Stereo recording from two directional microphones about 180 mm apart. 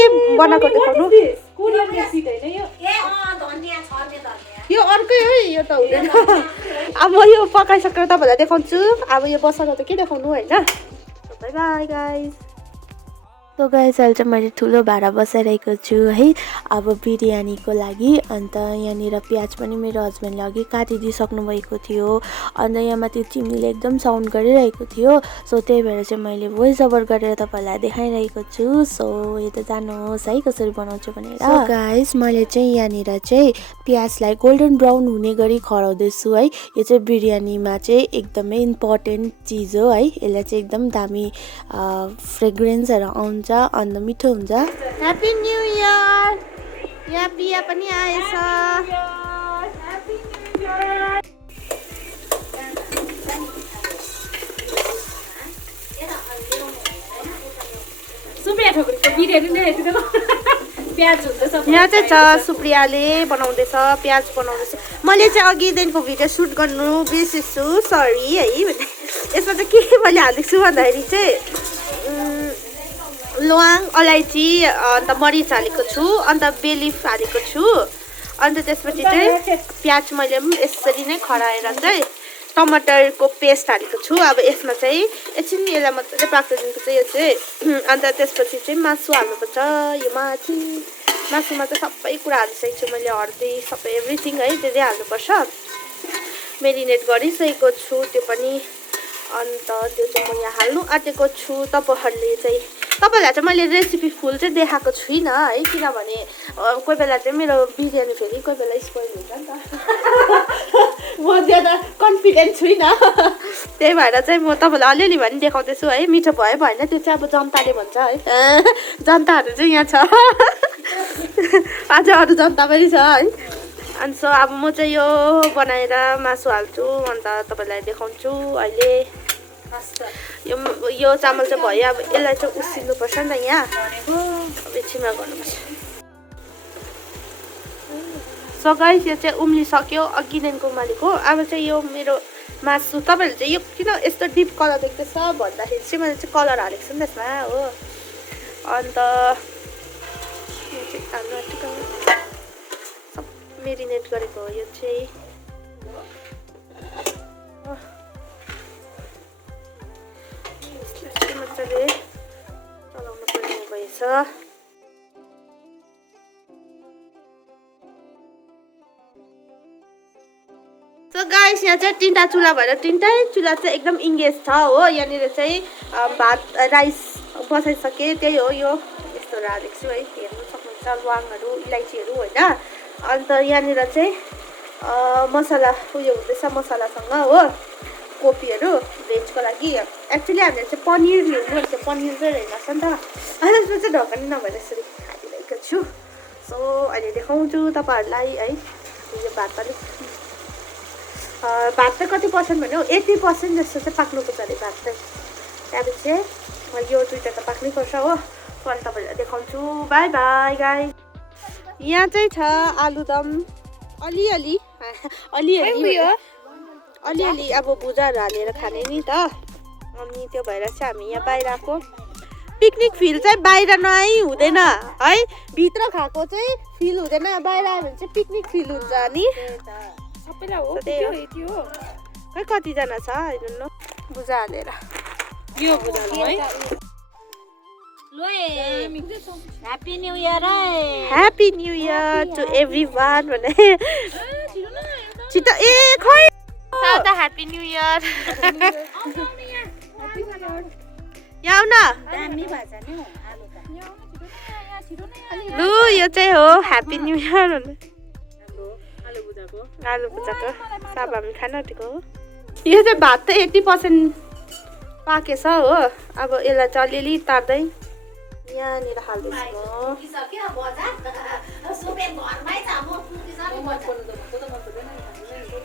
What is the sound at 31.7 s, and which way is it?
Speech, 45° right (ahead or behind).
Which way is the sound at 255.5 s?
5° left (ahead or behind).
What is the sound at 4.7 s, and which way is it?
Speech, 55° left (ahead or behind).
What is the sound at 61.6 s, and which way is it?
Speech, 5° left (ahead or behind).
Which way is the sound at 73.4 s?
20° left (ahead or behind).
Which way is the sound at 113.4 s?
15° left (ahead or behind).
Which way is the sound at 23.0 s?
25° right (ahead or behind).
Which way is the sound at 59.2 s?
75° left (ahead or behind).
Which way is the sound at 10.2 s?
10° left (ahead or behind).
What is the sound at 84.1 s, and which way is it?
Speech, centre (ahead or behind).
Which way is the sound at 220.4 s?
Centre (ahead or behind).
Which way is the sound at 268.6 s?
25° left (ahead or behind).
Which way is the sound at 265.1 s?
15° left (ahead or behind).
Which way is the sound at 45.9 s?
25° left (ahead or behind).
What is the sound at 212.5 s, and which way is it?
Speech, 30° left (ahead or behind).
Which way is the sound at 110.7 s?
40° left (ahead or behind).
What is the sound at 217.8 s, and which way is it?
Speech, 25° left (ahead or behind).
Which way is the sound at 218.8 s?
10° left (ahead or behind).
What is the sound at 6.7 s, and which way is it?
A woman's voice, centre (ahead or behind).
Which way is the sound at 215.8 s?
55° left (ahead or behind).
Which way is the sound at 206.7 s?
5° left (ahead or behind).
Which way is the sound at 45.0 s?
25° left (ahead or behind).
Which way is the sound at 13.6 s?
50° right (ahead or behind).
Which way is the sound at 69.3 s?
10° left (ahead or behind).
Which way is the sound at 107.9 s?
25° left (ahead or behind).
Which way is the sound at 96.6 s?
Centre (ahead or behind).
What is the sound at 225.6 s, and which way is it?
Speech, 20° right (ahead or behind).